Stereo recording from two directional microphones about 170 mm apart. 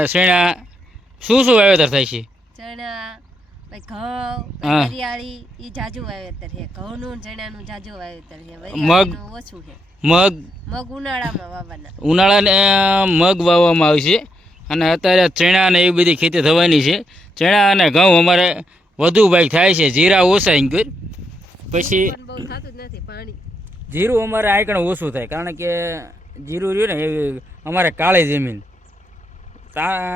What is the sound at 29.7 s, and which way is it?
Speech, 10° right (ahead or behind).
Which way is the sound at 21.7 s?
50° right (ahead or behind).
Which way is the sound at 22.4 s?
70° left (ahead or behind).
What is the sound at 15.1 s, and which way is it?
Speech, centre (ahead or behind).